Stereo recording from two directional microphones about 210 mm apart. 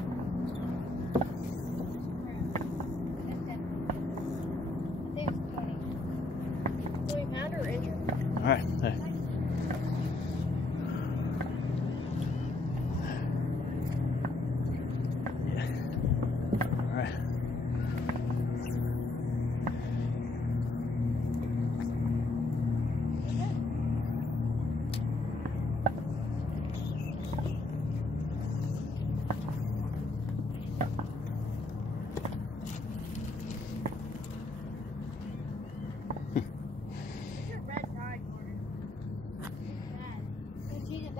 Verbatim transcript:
All right. Hey. Yeah. All right.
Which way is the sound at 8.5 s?
50° left (ahead or behind).